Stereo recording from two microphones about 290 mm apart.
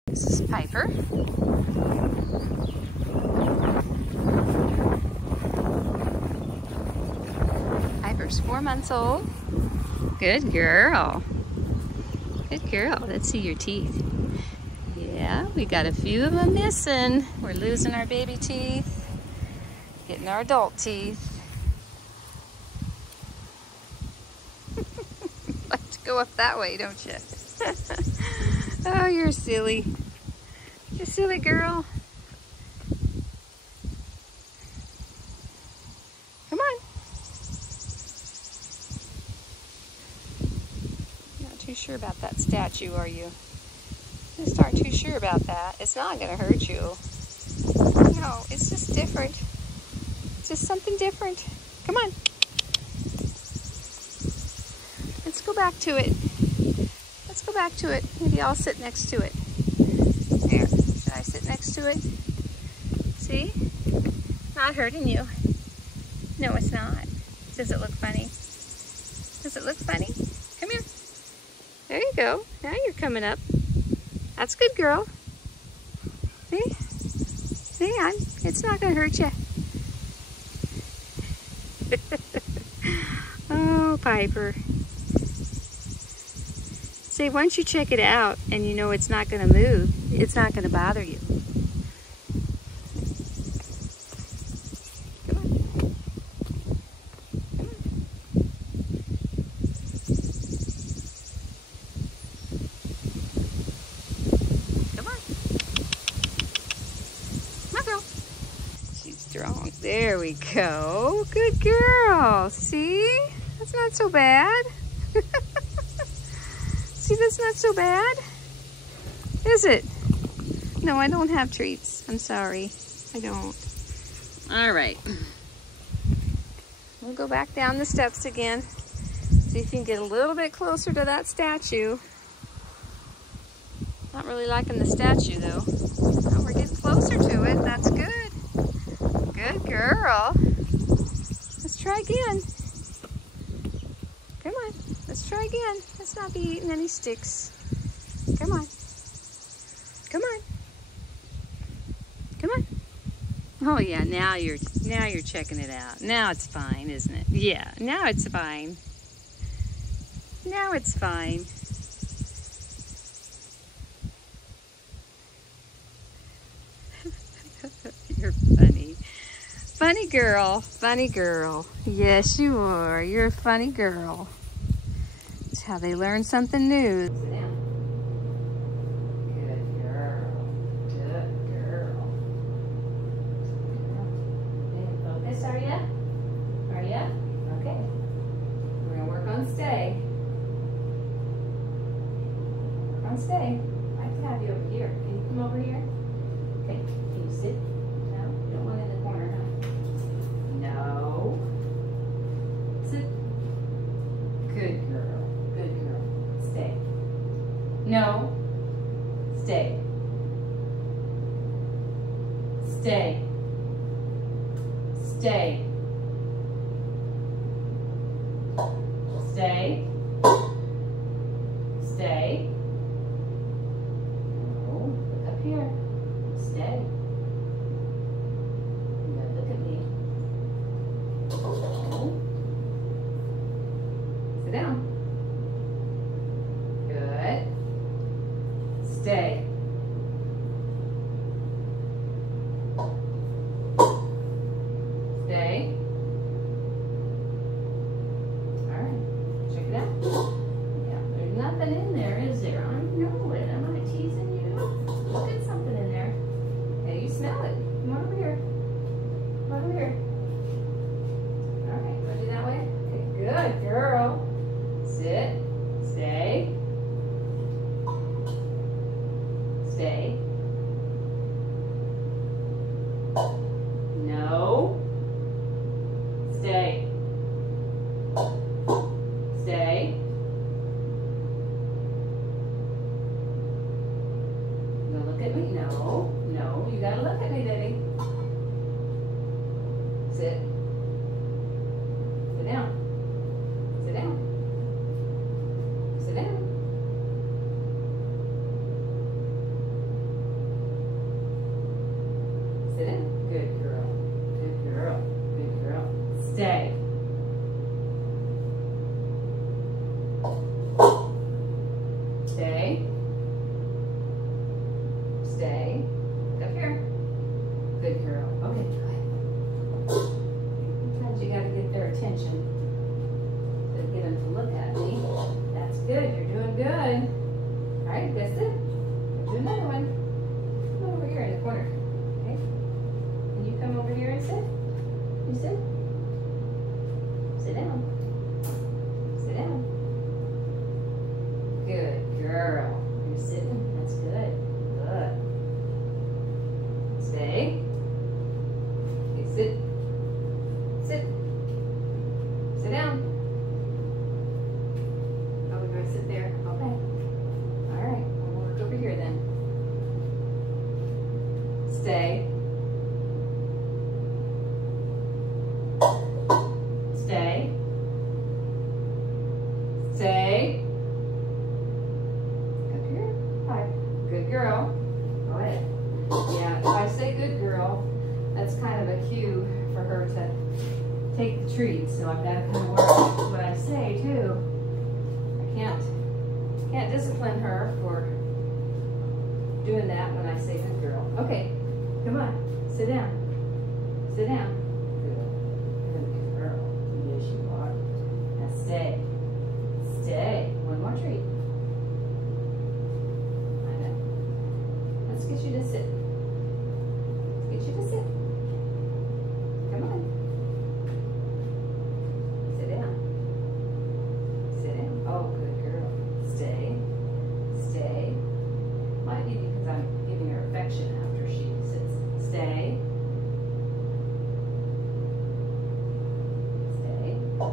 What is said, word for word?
This is Piper. Piper's four months old. Good girl. Good girl. Let's see your teeth. Yeah, we got a few of them missing. We're losing our baby teeth, getting our adult teeth. Like to go up that way, don't you? Oh, you're silly. You're a silly girl. Come on. Not too sure about that statue, are you? Just aren't too sure about that. It's not going to hurt you. No, it's just different. It's just something different. Come on. Let's go back to it. Let's go back to it. Maybe I'll sit next to it. There. Should I sit next to it? See? Not hurting you. No, it's not. Does it look funny? Does it look funny? Come here. There you go. Now you're coming up. That's good, girl. See? See, I'm, it's not going to hurt you. Oh, Piper. See, once you check it out and you know it's not going to move, it's not going to bother you. Come on. Come on. Come on. Come on, girl. She's strong. There we go. Good girl. See? That's not so bad. See, that's not so bad, is it? No, I don't have treats. I'm sorry. I don't. All right. We'll go back down the steps again. See if you can get a little bit closer to that statue. Not really liking the statue, though. Oh, we're getting closer to it. That's good. Good girl. Let's try again. Come on. Let's try again. Let's not be eating any sticks. Come on. Come on. Come on. Oh yeah, now you're now you're checking it out. Now it's fine, isn't it? Yeah, now it's fine. Now it's fine. You're funny. Funny girl. Funny girl. Yes, you are. You're a funny girl. It's how they learn something new. Good girl. Good girl. Focus, are ya? Are ya? Okay. We're gonna work on stay. Work on stay. I'd like to have you over here. Can you come over here? Okay. Can you sit? No? You don't want it in the corner, huh? No. Sit. Good girl. Good girl. Stay. No. Stay. Stay. Stay. Stay. Stay. No, look up here. Stay. Now look at me. No. Sit down. Good. Stay. Stay. All right. Check it out. Yeah, there's nothing in there, is there? I know it. Am I teasing you? Look at something in there. Hey, you smell it. Come on over here. Come on over here. All right. Want to do that way? Okay, good girl. Sit. Stay. Stay. No. Stay. Stay. Now look at me. No. No. You gotta look at me, baby. Sit. Sit down. Sit down. Sit down. Sit down. Good girl. Good girl. Good girl. Stay. Stay. Stay. Look up here. Good girl. Okay, good. Sometimes you gotta get their attention to get them to look at me. That's good. You're doing good. All right, that's it. Do another one. Come over here in the corner. Okay. And you come over here and sit. You sit. Sit down. Sit down. Good girl. You're sitting. That's good. Good. Stay. Okay, sit. Sit. Sit down. Oh, we're going to sit there. Okay. All right. We'll work over here then. Stay. Stay. Stay. Up here. Hi. Good girl. Go ahead. Yeah, if I say good girl, that's kind of a cue for her to take the treat. So I've got to kind of work what I say too. I can't can't discipline her for doing that when I say good girl. Okay, come on, sit down. Sit down. Good, good girl. Yes, you are. Now stay. Stay. One more treat. Let's get you to sit. Let's get you to sit. Come on. Sit down. Sit down. Oh, good girl. Stay. Stay. Might be because I'm giving her affection after she sits. Stay.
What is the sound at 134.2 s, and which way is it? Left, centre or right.
Speech, centre.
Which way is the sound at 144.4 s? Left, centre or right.
Centre.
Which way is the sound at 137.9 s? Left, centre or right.
Centre.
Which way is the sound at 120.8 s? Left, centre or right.
Centre.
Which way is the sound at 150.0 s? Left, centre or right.
Centre.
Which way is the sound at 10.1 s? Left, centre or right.
Centre.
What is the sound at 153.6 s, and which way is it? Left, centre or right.
Speech, centre.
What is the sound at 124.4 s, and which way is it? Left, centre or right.
Speech, centre.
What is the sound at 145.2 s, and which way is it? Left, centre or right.
Speech, centre.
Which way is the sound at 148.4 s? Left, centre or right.
Centre.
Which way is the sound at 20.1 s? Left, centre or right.
Centre.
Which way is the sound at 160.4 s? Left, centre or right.
Centre.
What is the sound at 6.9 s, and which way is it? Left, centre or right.
Boat, centre.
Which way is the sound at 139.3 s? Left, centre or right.
Centre.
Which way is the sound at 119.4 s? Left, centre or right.
Centre.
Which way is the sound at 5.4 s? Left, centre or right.
Centre.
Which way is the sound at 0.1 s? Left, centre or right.
Centre.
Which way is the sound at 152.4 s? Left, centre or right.
Centre.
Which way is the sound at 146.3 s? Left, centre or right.
Left.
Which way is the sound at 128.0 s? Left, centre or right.
Centre.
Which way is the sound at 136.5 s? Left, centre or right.
Centre.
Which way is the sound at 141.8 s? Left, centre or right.
Centre.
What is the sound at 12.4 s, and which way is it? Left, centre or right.
Speech, centre.